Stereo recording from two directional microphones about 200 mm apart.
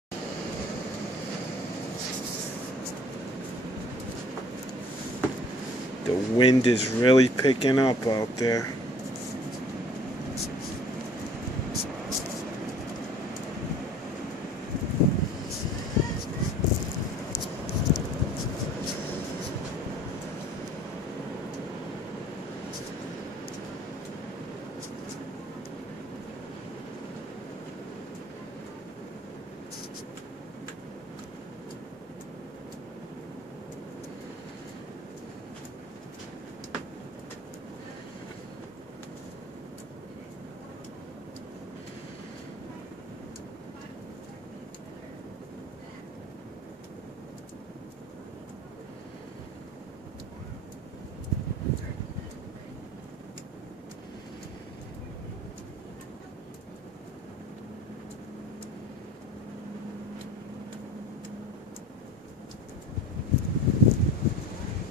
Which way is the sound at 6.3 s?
20° left (ahead or behind).